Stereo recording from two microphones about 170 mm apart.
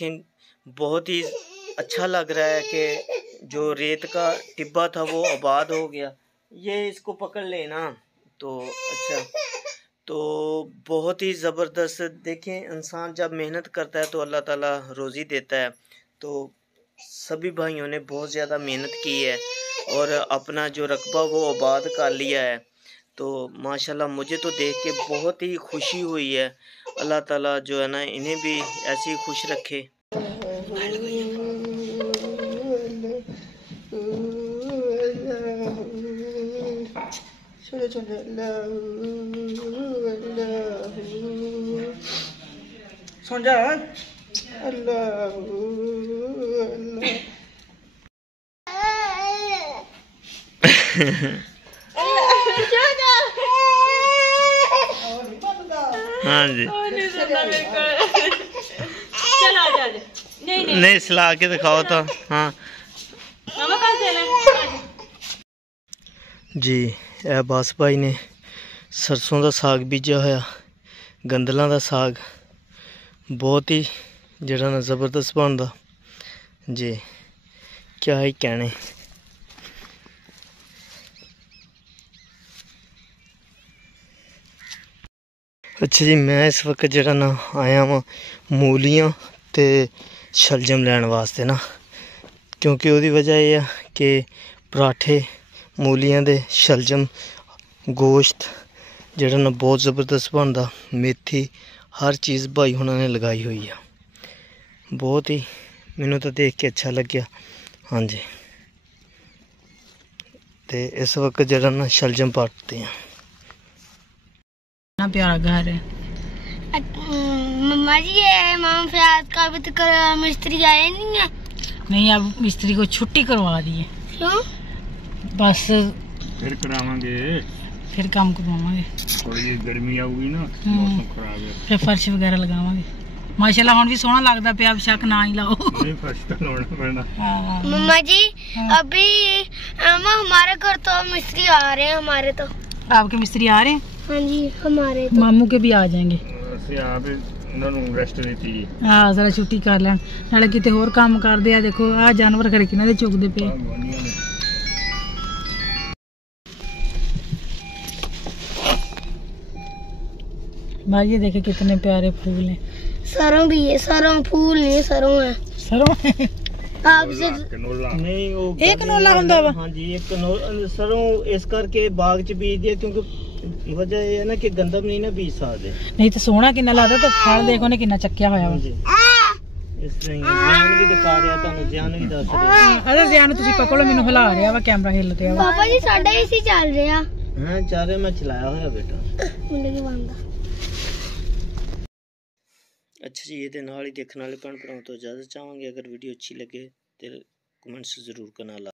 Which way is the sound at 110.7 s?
10° left (ahead or behind).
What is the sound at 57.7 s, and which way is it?
Laughter, 5° left (ahead or behind).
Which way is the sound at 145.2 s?
35° left (ahead or behind).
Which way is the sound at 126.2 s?
30° left (ahead or behind).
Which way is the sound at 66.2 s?
15° left (ahead or behind).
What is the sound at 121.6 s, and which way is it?
Speech, 30° left (ahead or behind).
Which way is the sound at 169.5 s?
35° right (ahead or behind).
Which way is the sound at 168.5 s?
30° left (ahead or behind).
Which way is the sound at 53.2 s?
5° left (ahead or behind).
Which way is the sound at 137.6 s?
Centre (ahead or behind).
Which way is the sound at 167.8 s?
55° right (ahead or behind).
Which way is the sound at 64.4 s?
15° left (ahead or behind).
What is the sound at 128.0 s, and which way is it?
Speech, 45° left (ahead or behind).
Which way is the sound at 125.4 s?
50° left (ahead or behind).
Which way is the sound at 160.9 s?
40° left (ahead or behind).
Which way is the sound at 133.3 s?
40° left (ahead or behind).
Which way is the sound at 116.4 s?
5° right (ahead or behind).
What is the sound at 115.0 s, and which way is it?
Speech, 25° left (ahead or behind).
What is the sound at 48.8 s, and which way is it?
Babbling, 5° left (ahead or behind).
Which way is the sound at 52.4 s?
5° left (ahead or behind).